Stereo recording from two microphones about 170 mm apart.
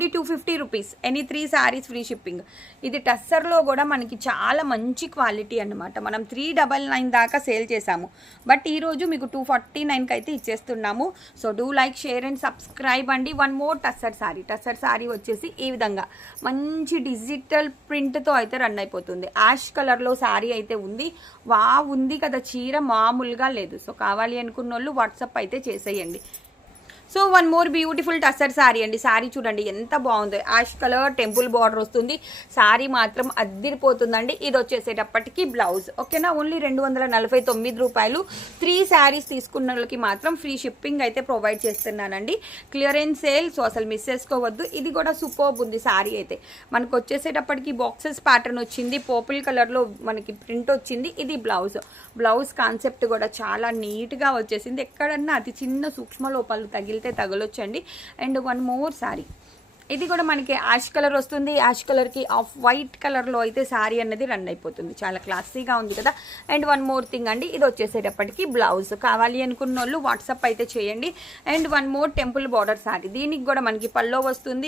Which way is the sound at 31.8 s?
30° left (ahead or behind).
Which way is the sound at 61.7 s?
30° left (ahead or behind).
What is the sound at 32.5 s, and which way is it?
A woman's voice, 10° left (ahead or behind).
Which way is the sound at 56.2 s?
15° right (ahead or behind).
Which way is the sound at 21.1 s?
20° right (ahead or behind).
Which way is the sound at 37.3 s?
5° right (ahead or behind).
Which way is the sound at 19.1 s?
15° right (ahead or behind).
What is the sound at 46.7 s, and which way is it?
A woman's voice, centre (ahead or behind).